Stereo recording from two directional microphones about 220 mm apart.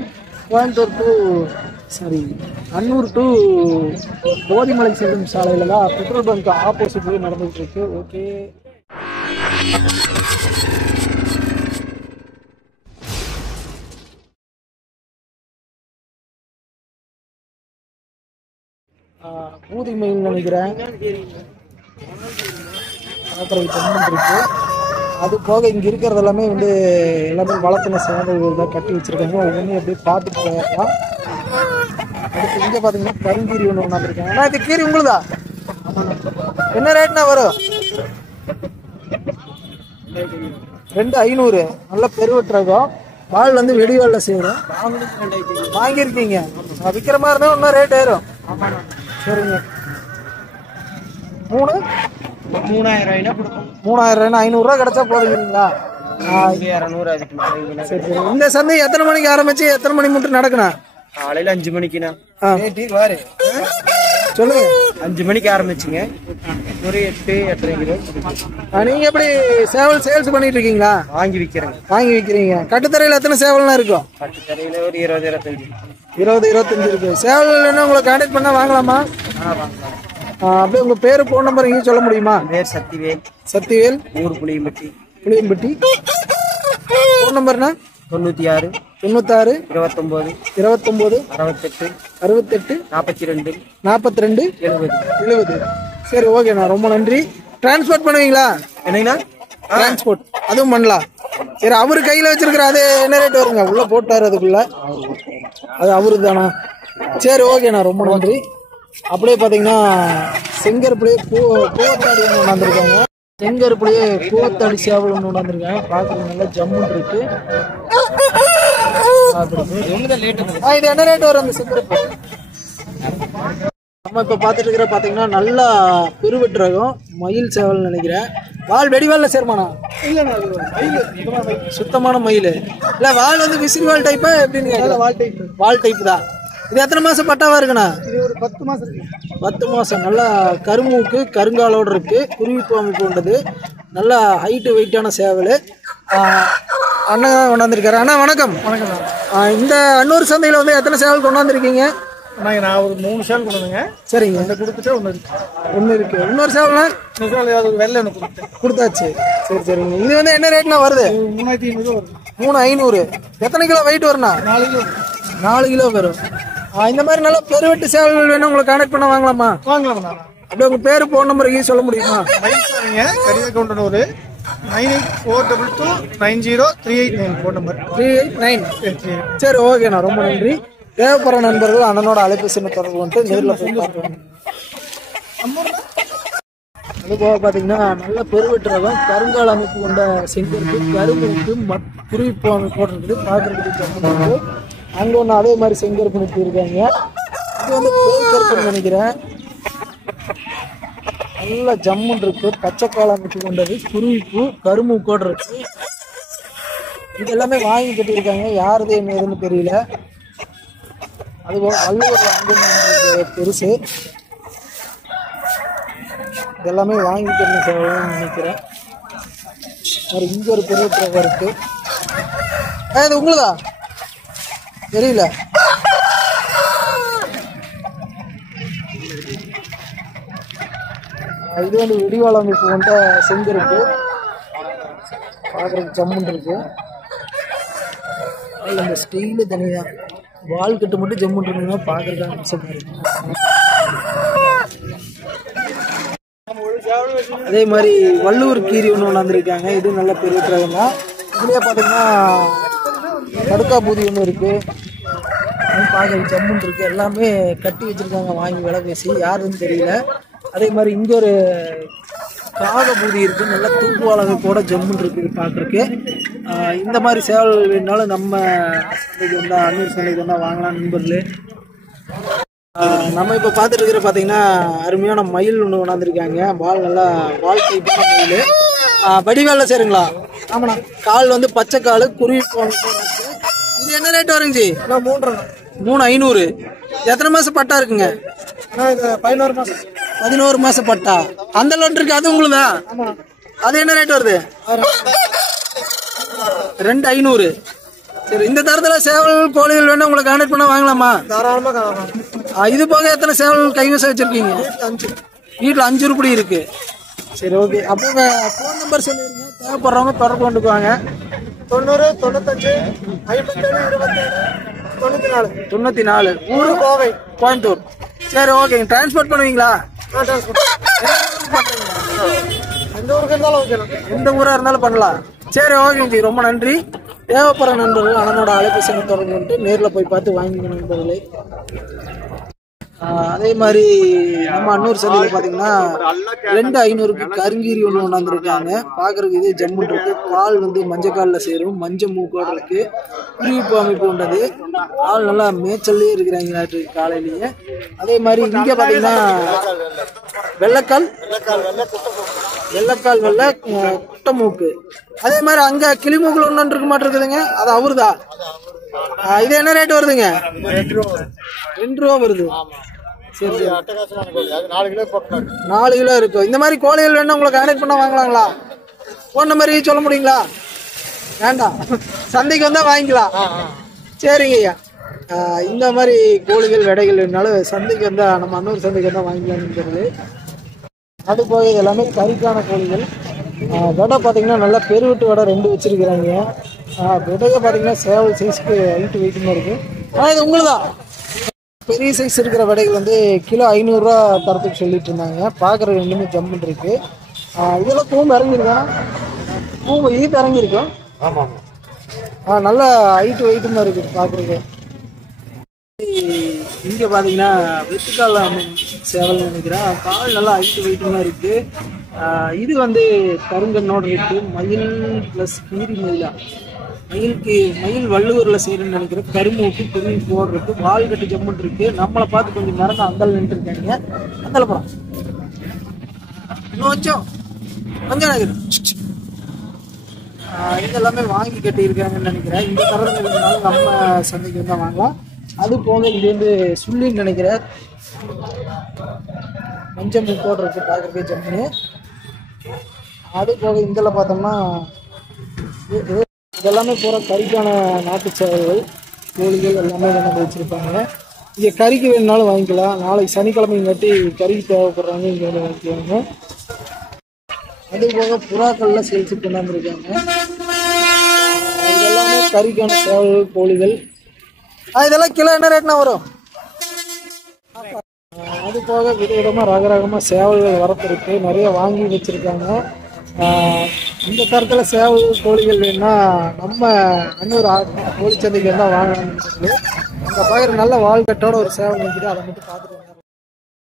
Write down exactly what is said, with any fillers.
Coimbatore to sorry Annur to போதிமலை செல்லும் சாலையில் தான் பெட்ரோல் பங்க் ஆப்போசிட்லேயே நடந்துகிட்டு இருக்கு. ஓகே, ஊதிமைன்னு நினைக்கிறேன். இருக்கு. அது போக இங்கே இருக்கிறது எல்லாமே வந்து எல்லாமே வளர்த்தின சேவைகள் தான் கட்டி வச்சுருக்காங்க. ஒவ்வொன்றும் அப்படியே பார்த்துட்டு போகலாம். அடுத்து இங்கே பார்த்தீங்கன்னா கருங்கீரி ஒன்று ஒன்றா இருக்காங்க. ஆனால் இது கீரி உங்களுதா? என்ன ரேட்னா வரும்? ரெண்டு ஐநூறு. நல்ல பெருவற்றகம். வால் வந்து வெடிவாலில் செய்கிறோம். வாங்கியிருக்கீங்க. விற்கிற மாதிரி இருந்தால் இன்னும் ரேட் ஏறும். சரிங்க. மூணு மூணாயிரம் ரூபாய்னா கொடுக்கும். மூணாயிரம் ரூபாய்னா ஐநூறுரூவா கிடச்சா போதுங்களா? இரநூறு அதுக்கு. சரி சரி. இந்த சந்தை எத்தனை மணிக்கு ஆரம்பிச்சு எத்தனை மணி மட்டும் நடக்கணும்? காலையில் அஞ்சு மணிக்குண்ணா. சொல்லுங்க. அஞ்சு மணிக்கு ஆரம்பிச்சுங்க. ஒரு எட்டு எட்டரை கிலோ. நீங்க எப்படி சேவல் சேல்ஸ் பண்ணிட்டு இருக்கீங்களா? வாங்கி விற்கிறேங்க. வாங்கி விற்கிறீங்க. கட்டுத்தரையில் எத்தனை சேவல்லாம் இருக்கும்? கட்டுத்தரையில் ஒரு இருபது இருபத்தஞ்சு இருபது இருபத்தஞ்சு இருக்கு. சேவல் என்ன உங்களை கான்டாக்ட் பண்ணா வாங்கலாமா? அப்படியே உங்க பேரு போன் நம்பர் இங்கே சொல்ல முடியுமா? பேர் சக்திவேல். சக்திவேல். ஊர் புளியம்பட்டி. புளியம்பட்டி. போன் நம்பர்னா தொண்ணூத்தி ஆறு தொண்ணூத்தாறு இருபத்தொன்பது இருபத்தொன்பது அறுபத்தெட்டு அறுபத்தெட்டு நாற்பத்தி ரெண்டு நாற்பத்தி ரெண்டு எழுபது எழுபது. சரி, ஓகேண்ணா, ரொம்ப நன்றி. டிரான்ஸ்போர்ட் பண்ணுவீங்களா? என்னங்கண்ணா? டிரான்ஸ்போர்ட் அதுவும் பண்ணலாம். சரி, அவரு கையில வச்சிருக்கிற அது என்ன ரேட் வருங்க? உள்ள போட்டாரு அதுக்குள்ள அது அவரு தானா? சரி, ஓகேண்ணா, ரொம்ப நன்றி. அப்படியே பாத்தீங்கன்னா செங்கற்புளியே பூ பூவத்தாடி ஒன்று கொண்டாந்துருக்காங்க. செங்கற்புளியே பூவத்தாடி சேவல் ஒன்று கொண்டாந்துருக்காங்க. பார்க்குறது நல்லா ஜம்முன்னு இருக்கு. இது என்ன ரேட் வரும் அந்த செங்கற்பு? நம்ம இப்போ பார்த்துட்டு இருக்கிற பார்த்தீங்கன்னா நல்லா பெருவெட்டு ரகம் மயில் சேவல் நினைக்கிறேன். வால் வெடிவாலில் சேர்மானா? இல்லைண்ணா, சுத்தமான மயில். இல்லை, வால் வந்து விசிறி வால் டைப்பா எப்படின்னு? வால் டைப். வால் டைப் தான். இது எத்தனை மாசம் பட்டாவா இருக்குண்ணா? இது ஒரு பத்து மாசம் இருக்கு. பத்து மாசம். நல்லா கருமூக்கு கருங்காலோடு இருக்கு. குருவிப்பு அமைப்பு கொண்டது. நல்லா ஹைட்டு வெயிட்டான சேவல். அண்ணா கொண்டாந்துருக்காரு. அண்ணா வணக்கம். வணக்கம். இந்த அன்னூர் சந்தையில் வந்து எத்தனை சேவல் கொண்டாந்துருக்கீங்க? நான் ஒரு மூணு சேவல் கொண்டாந்துங்க. சரிங்க. இந்த கொடுத்துட்டு ஒன்று இருக்கு. ஒன்று இருக்கு. இன்னொரு சேவல்னா? இன்னொரு சேவல் ஏதாவது வெள்ளை ஒன்று கொடுத்து கொடுத்தாச்சு. சரி சரிங்க. இது வந்து என்ன ரேட்னா வருது? மூணாயிரத்தி ஐநூறு வருது. மூணு ஐநூறு. எத்தனை கிலோ வெயிட் வரும்ண்ணா? நாலு கிலோ. நாலு கிலோ வரும். இந்த மாதிரி நல்லா பெருவெட்டு சேவல்கள் வேணும் உங்களை கான்டாக்ட் பண்ண வாங்கலாமா? வாங்கலாம். அப்படியே உங்க பேரு போன் நம்பர் சொல்ல முடியுமா? கரியகவுண்டனூர் nine eight four double two nine zero three eight nine phone number three eight nine. சரி, ஓகேண்ணா, ரொம்ப நன்றி. தேவைப்படுற நண்பர்கள் அண்ணனோட அலைபேசி தொடர்பு வந்துட்டு நேரில் போய் பார்க்கணும். அது போக பார்த்தீங்கன்னா நல்ல பெருவெட்டுறதும் கருங்கால அமைப்பு கொண்ட செங்கற்கு கரும்புக்கு மட் குருவிப்பு அமைப்பு போட்டுருக்குது. பார்க்கறதுக்கு அங்கே ஒன்று அதே மாதிரி செங்கற்பு நிறுத்தியிருக்காங்க. இது வந்து பேய்கற்புன்னு நினைக்கிறேன். நல்ல ஜம்முன் இருக்கு. பச்சைக்கால அமைப்பு கொண்டது. குருவிப்பு கரும்புக்கோடு இருக்கு. இது எல்லாமே வாங்கி கட்டியிருக்காங்க. யாருது என்ன ஏதுன்னு தெரியல. அதுபோல் வள்ளுவர் அங்கே பெருசு. இதெல்லாமே வாங்கி கட்டின சேவல்னு நினைக்கிறேன். ஒரு இங்கே ஒரு பெருவெட்டுறவா இருக்கு. இது உங்களுதா? தெரியல. இது வந்து வெடிவால் அமைப்பு கொண்ட செஞ்சிருக்கு. பார்க்குறதுக்கு ஜம்முன் இருக்கு. அந்த ஸ்டீலு தனியாக வால் கட்டு மட்டும் ஜம்முன் இருக்குன்னா பார்க்குறதுக்கு அம்சமாக இருக்கு. அதே மாதிரி வள்ளுவர் கீரி ஒன்று கொண்டாந்துருக்காங்க. இது நல்ல பெரிய கிரகம் தான். இதுலேயே பார்த்தீங்கன்னா கடுக்கா பூதி ஒன்று இருக்குது. பார்க்க ஜம்முன் இருக்குது. எல்லாமே கட்டி வச்சுருக்காங்க வாங்கி விலை பேசி. யாருன்னு தெரியல. அதே மாதிரி இங்கே ஒரு காக பூதி இருக்குது. நல்லா தூக்குவாளக கூட ஜம்முன் இருக்குது பார்க்குறக்கு. இந்த மாதிரி சேவல் வேணுனாலும் நம்ம சந்தைக்கு வந்தால் அன்னூர் சந்தைக்கு வந்தால் வாங்கலாம் நண்பர்களே. நம்ம இப்போ பார்த்துட்டு இருக்கிற பார்த்தீங்கன்னா அருமையான மயில் ஒன்று கொண்டாந்துருக்காங்க. வால் நல்லா வால் டைப்பான மயில். வடிவேலில் சேருங்களா? ஆமாண்ணா. கால் வந்து பச்சை கால் குருவி போன. இது என்ன ரேட் வருங்க? மூன்று மூணு ஐநூறு. எத்தனை மாதம் பட்டா இருக்குங்க? பதினோரு மாதம் பதினோரு மாதம் பட்டா. அந்த லோன் இருக்கு அது உங்களுதா? அது என்ன ரேட் வருது? ரெண்டு ஐநூறு. சரி, இந்த தரத்தில் சேவல் கோழிகள் வேணும் உங்களை கான்டாக்ட் பண்ண வாங்கலாமா? தாராளமாக. இது போக எத்தனை சேவல் கைவசம் வச்சிருக்கீங்க? வீட்டில் அஞ்சு ரூபாய் இருக்கு. சரி, ஓகே. அப்போ ஃபோன் நம்பர் சொல்லிடுங்க. தேவைப்படுறவங்க தொடர்பு கொண்டுக்குவாங்க. தொண்ணூறு தொண்ணூத்தஞ்சு ஐம்பத்தேழு இருபத்தேழு தொண்ணூற்றி நாலு தொண்ணூற்றி நாலு ஊர் கோவை கோயம்புத்தூர். சரி, ஓகேங்க. டிரான்ஸ்போர்ட் பண்ணுவீங்களா? எந்த ஊருக்கு இருந்தாலும் ஓகே. எந்த ஊராக இருந்தாலும் பண்ணலாம். சரி, ஓகேங்க ஜி. ரொம்ப நன்றி. தேவைப்படுற நண்பர்கள் அண்ணனோட அழைப்பேசி தொடர்பு கொண்டு நேரில் போய் பார்த்து வாங்கிக்கணும் நண்பர்களே. அதே மாதிரி நம்ம அன்னூர் சந்தையில் பார்த்தீங்கன்னா ரெண்டு ஐநூறுக்கு கருங்கீரி ஒன்று கொண்டாந்துருக்காங்க. பார்க்குறதுக்கு இது ஜம்முன் இருக்கு. கால் வந்து மஞ்சள் காலில் சேரும். மஞ்சள் மூக்கோடு இருக்கு. குருவிப்பு அமைப்பு உண்டது. கால் நல்லா மேய்ச்சல்லே இருக்கிறாங்க காலையிலேயே. அதே மாதிரி இங்கே பார்த்தீங்கன்னா வெள்ளைக்கால் வெள்ளைக்கால் வெள்ளை குட்டை மூக்கு. அதே மாதிரி அங்கே கிளிமூக்கில் ஒன்று இருக்க மாட்டிருக்குதுங்க. அது அவருதா? இது என்ன ரேட் வருதுங்க? ரெண்டு ரூபா வருது. சரி சரி. நாலு கிலோ இருக்கும். இந்த மாதிரி கோழிகள் வேணும் உங்களை கான்டாக்ட் பண்ண வாங்கலாங்களா? ஃபோன் நம்பர் சொல்ல முடியுங்களா? வேண்டாம், சந்தைக்கு வந்தால் வாங்கிக்கலாம். சரிங்க ஐயா. இந்த மாதிரி கோழிகள் விடைகள் வேணாலும் சந்தைக்கு வந்தால் நம்ம அன்னூர் சந்தைக்கு வந்தால் வாங்கிக்கலாம்ங்கிறது. அது போக இது எல்லாமே கறிக்கான கோழிகள். விடை பார்த்தீங்கன்னா நல்லா பெருவிட்டு விடை ரெண்டு வச்சிருக்கிறாங்க. விடையை பார்த்தீங்கன்னா சேவல் சைஸ்க்கு ஹைட்டு வெயிட்டுமா இருக்குது. ஆனால் இது உங்களுதான். பெரிய சைஸ் இருக்கிற விடைகள் வந்து கிலோ ஐநூறுரூவா தரத்துக்கு சொல்லிட்டு இருந்தாங்க. பார்க்குற ரெண்டுமே ஜம்முன் இருக்குது. இதெல்லாம் பூம்பு இறங்கியிருக்கா? பூம்பு ஈத்து இறங்கியிருக்கோம். ஆமாம். ஆ நல்லா ஹைட்டு வெயிட்டுமா இருக்குது பார்க்குறது. இங்கே பார்த்தீங்கன்னா வெட்டுக்கால சேவல் நினைக்கிறேன். கால் நல்லா ஹைட்டு வெயிட்டுமா இருக்குது. இது வந்து கருங்கண்ணோடு இருக்குது. மயில் ப்ளஸ் கீரி மயிலா மயிலுக்கு மயில் வள்ளுவரில் செய்யணும்னு நினைக்கிறேன். கருமூக்கு குருவி போடு இருக்கு. வால் கட்டு ஜம்முன் இருக்கு. நம்மளை பார்த்து கொஞ்சம் நேரம் அந்தல் நின்று இருக்காங்க. அந்தல போலாம் இன்னும் கொஞ்சம் கொஞ்சம் நினைக்கிறேன். இதெல்லாமே வாங்கி கட்டி இருக்காங்கன்னு நினைக்கிறேன். இந்த தரதுனால நம்ம சந்தைக்கு வந்தால் வாங்கலாம். அது போக இது வந்து சுள்ளின்னு நினைக்கிறேன். மஞ்சள் மூக்கோடு இருக்கு. பார்க்குறதே ஜம்முன்னு. அது போக இதில் பார்த்தோம்னா இதெல்லாமே பூரா கறிக்கான நாட்டு சேவல்கள் கோழிகள் எல்லாமே நம்ம வச்சுருப்பாங்க. இங்கே கறிக்கு வேணுனாலும் வாங்கிக்கலாம். நாளைக்கு சனிக்கிழமைங்காட்டி கறிக்கு தேவைப்படுறாங்க இங்கே வந்து வாங்கிக்குவாங்க. அது போக புறாக்கள்லாம் சேல்ஸு கொண்டாந்துருக்காங்க. இதெல்லாமே கறிக்கான சேவல்கள் கோழிகள். இதெல்லாம் கிலோ என்ன ரேட்னா வரும்? அது போக விதவிதமாக ரகரகமாக சேவல்கள் வரத்திருக்கு. நிறைய வாங்கி வச்சுருக்காங்க. இந்த தரத்தில் சேவல் கோழிகள் வேணுன்னா நம்ம அன்னூர் கோழி சந்தைக்கு இருந்தால் வாங்கலாம்னு சொல்லி அங்கே பார்க்குற நல்ல வால்கட்டோட ஒரு சேவல் நிற்கிது. அதை மட்டும் பார்த்துட்டு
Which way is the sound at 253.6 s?
5° left (ahead or behind).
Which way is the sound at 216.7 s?
Centre (ahead or behind).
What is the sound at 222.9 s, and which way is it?
Speech, centre (ahead or behind).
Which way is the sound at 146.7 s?
10° left (ahead or behind).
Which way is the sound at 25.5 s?
5° right (ahead or behind).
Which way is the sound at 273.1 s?
Centre (ahead or behind).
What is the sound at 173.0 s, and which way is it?
A man's voice, centre (ahead or behind).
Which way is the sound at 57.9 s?
Centre (ahead or behind).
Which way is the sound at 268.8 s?
45° left (ahead or behind).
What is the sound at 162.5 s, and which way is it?
A man's voice, centre (ahead or behind).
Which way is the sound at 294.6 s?
20° left (ahead or behind).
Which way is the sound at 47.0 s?
5° left (ahead or behind).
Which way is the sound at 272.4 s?
20° right (ahead or behind).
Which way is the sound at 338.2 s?
15° left (ahead or behind).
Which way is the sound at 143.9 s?
Centre (ahead or behind).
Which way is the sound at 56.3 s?
5° left (ahead or behind).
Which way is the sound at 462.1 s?
15° right (ahead or behind).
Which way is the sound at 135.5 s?
5° right (ahead or behind).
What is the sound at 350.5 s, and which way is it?
A man's voice, centre (ahead or behind).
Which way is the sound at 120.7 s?
5° left (ahead or behind).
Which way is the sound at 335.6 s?
Centre (ahead or behind).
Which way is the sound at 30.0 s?
5° left (ahead or behind).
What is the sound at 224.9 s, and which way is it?
Speech, centre (ahead or behind).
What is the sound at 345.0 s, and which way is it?
Speech, centre (ahead or behind).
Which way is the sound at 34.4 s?
5° left (ahead or behind).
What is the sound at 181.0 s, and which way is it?
Speech, 10° left (ahead or behind).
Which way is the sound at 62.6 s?
30° left (ahead or behind).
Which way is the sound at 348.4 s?
25° left (ahead or behind).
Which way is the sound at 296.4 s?
10° left (ahead or behind).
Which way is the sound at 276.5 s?
Centre (ahead or behind).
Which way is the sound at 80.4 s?
10° right (ahead or behind).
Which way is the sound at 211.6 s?
15° left (ahead or behind).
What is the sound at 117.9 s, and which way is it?
Chicken, 10° left (ahead or behind).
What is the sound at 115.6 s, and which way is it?
Speech, centre (ahead or behind).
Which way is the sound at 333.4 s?
5° right (ahead or behind).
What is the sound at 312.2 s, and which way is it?
A man's voice, 5° left (ahead or behind).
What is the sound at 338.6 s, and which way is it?
Speech, centre (ahead or behind).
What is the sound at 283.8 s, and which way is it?
A man's voice, centre (ahead or behind).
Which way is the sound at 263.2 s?
50° left (ahead or behind).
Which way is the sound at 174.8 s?
55° left (ahead or behind).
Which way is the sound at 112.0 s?
35° right (ahead or behind).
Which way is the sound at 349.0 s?
Centre (ahead or behind).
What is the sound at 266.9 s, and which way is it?
A man's voice, 5° left (ahead or behind).